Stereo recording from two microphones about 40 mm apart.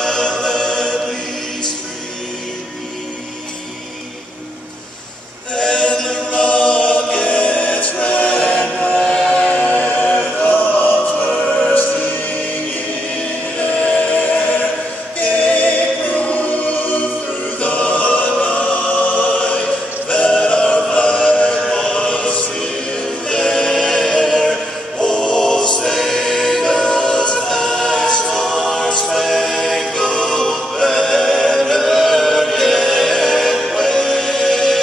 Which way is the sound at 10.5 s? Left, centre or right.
Left.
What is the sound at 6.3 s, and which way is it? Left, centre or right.
Choir, left.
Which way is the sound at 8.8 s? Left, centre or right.
Left.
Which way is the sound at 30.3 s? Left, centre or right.
Centre.